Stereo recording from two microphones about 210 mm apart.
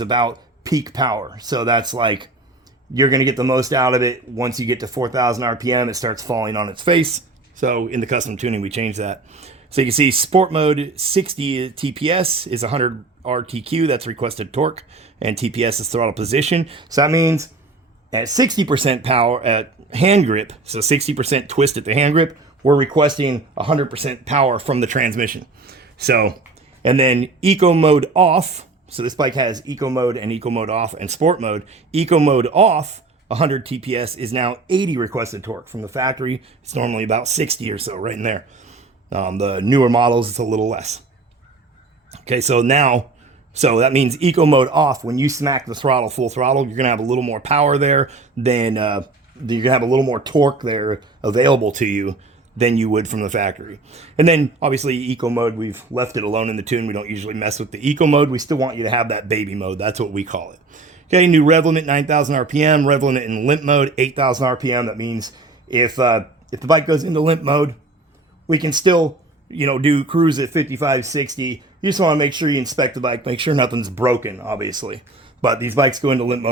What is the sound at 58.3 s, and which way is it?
Speech, 20° right (ahead or behind).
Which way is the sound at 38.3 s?
35° right (ahead or behind).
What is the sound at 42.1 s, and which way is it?
Speech, 30° right (ahead or behind).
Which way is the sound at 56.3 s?
30° right (ahead or behind).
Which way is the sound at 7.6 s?
40° right (ahead or behind).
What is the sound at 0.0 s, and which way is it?
Speech, 20° right (ahead or behind).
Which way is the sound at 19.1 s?
30° right (ahead or behind).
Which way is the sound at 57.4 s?
30° right (ahead or behind).